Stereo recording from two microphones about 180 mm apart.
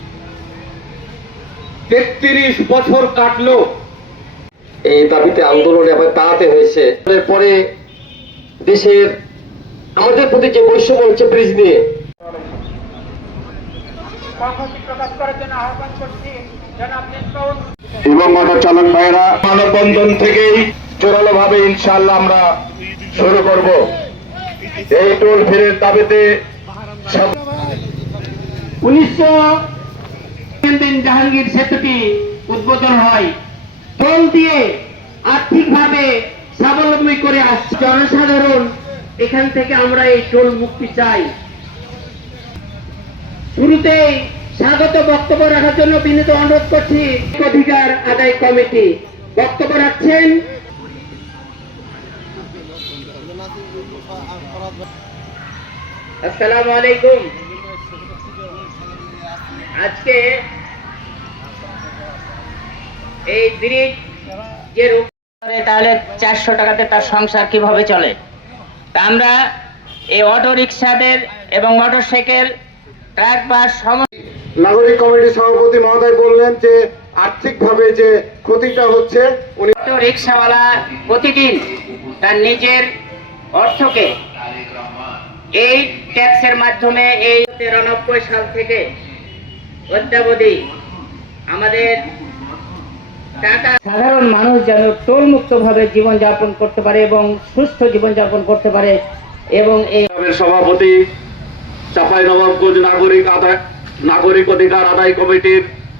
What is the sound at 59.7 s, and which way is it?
Speech, 55° left (ahead or behind).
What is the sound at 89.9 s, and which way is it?
Speech, 50° left (ahead or behind).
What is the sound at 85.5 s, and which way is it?
Speech, 50° left (ahead or behind).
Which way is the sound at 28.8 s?
50° left (ahead or behind).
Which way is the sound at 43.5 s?
50° left (ahead or behind).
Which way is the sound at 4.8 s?
50° left (ahead or behind).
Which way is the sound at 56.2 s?
50° left (ahead or behind).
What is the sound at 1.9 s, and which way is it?
Speech, 55° left (ahead or behind).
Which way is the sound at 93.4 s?
55° left (ahead or behind).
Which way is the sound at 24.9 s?
50° left (ahead or behind).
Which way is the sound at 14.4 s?
20° left (ahead or behind).